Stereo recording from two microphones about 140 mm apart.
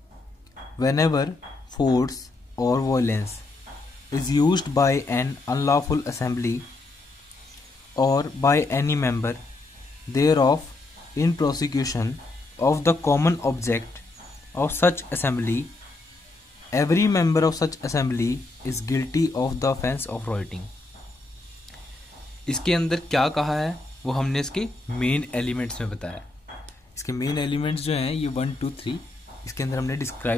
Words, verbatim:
Whenever force or violence is used by an unlawful assembly or by any member thereof in prosecution of the common object of such assembly, every member of such assembly is guilty of the offense of rioting. इसके अंदर क्या कहा है वो हमने इसके main elements में बताया. इसके मेन एलिमेंट्स जो हैं ये वन टू थ्री इसके अंदर हमने डिस्क्राइब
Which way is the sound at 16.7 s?
20° left (ahead or behind).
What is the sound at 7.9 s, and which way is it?
Speech, 25° left (ahead or behind).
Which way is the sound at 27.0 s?
25° left (ahead or behind).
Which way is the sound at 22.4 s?
5° left (ahead or behind).